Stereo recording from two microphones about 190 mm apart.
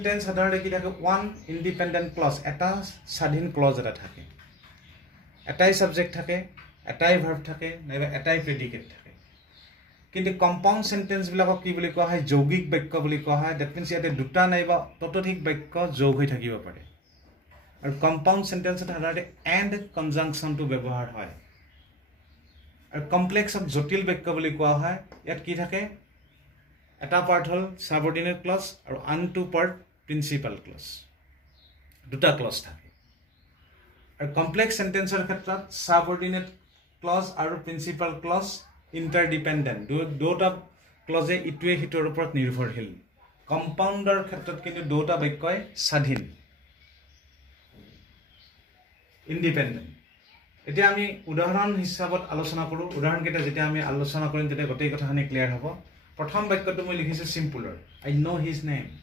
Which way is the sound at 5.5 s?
55° right (ahead or behind).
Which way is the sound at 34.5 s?
35° right (ahead or behind).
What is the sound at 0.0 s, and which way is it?
A man's voice, 40° right (ahead or behind).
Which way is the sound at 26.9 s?
45° right (ahead or behind).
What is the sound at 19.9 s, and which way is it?
Speech, 45° right (ahead or behind).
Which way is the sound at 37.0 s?
30° right (ahead or behind).